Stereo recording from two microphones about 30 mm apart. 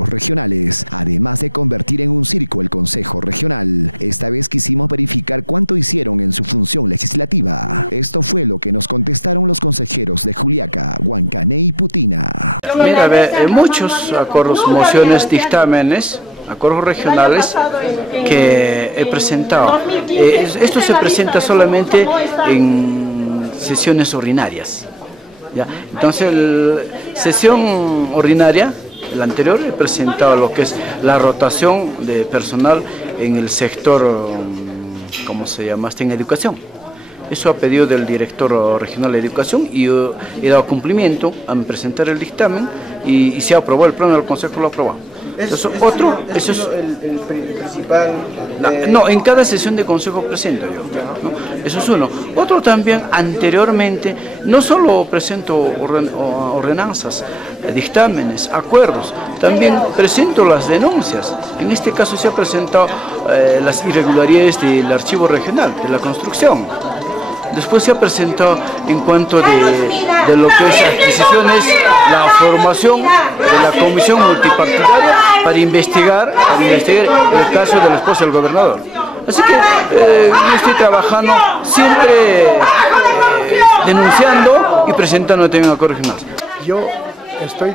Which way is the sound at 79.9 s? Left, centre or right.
Right.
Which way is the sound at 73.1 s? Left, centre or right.
Centre.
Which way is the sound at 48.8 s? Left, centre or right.
Right.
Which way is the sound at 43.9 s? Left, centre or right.
Right.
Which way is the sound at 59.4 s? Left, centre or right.
Right.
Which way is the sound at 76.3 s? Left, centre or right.
Centre.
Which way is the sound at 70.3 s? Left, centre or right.
Right.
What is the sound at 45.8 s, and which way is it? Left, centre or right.
A man's voice, right.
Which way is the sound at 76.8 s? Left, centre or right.
Right.